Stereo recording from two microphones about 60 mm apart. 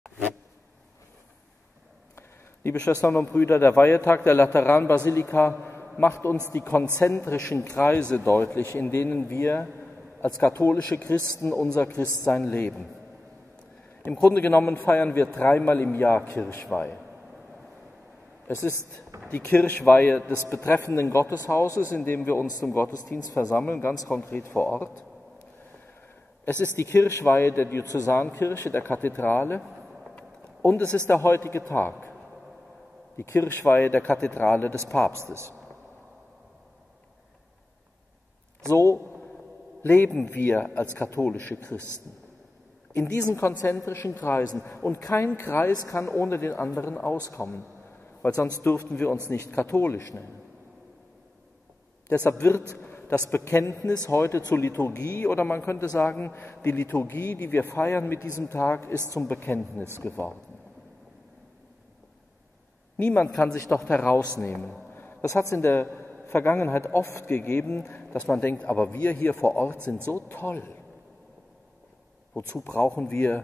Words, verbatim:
Liebe Schwestern und Brüder, der Weihetag der Lateranbasilika macht uns die konzentrischen Kreise deutlich, in denen wir als katholische Christen unser Christsein leben. Im Grunde genommen feiern wir dreimal im Jahr Kirchweihe. Es ist die Kirchweihe des betreffenden Gotteshauses, in dem wir uns zum Gottesdienst versammeln, ganz konkret vor Ort. Es ist die Kirchweihe der Diözesankirche, der Kathedrale. Und es ist der heutige Tag, die Kirchweihe der Kathedrale des Papstes. So leben wir als katholische Christen in diesen konzentrischen Kreisen. Und kein Kreis kann ohne den anderen auskommen, weil sonst dürften wir uns nicht katholisch nennen. Deshalb wird das Bekenntnis heute zur Liturgie, oder man könnte sagen, die Liturgie, die wir feiern mit diesem Tag, ist zum Bekenntnis geworden. Niemand kann sich dort herausnehmen. Das hat es in der Vergangenheit oft gegeben, dass man denkt, aber wir hier vor Ort sind so toll. Wozu brauchen wir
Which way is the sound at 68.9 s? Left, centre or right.
Left.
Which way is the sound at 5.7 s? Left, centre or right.
Left.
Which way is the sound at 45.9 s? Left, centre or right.
Left.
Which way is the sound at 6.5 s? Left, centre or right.
Left.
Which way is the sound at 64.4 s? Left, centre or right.
Left.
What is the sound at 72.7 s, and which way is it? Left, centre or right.
A man's voice, left.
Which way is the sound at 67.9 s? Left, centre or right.
Left.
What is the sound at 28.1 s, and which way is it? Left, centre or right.
Speech, left.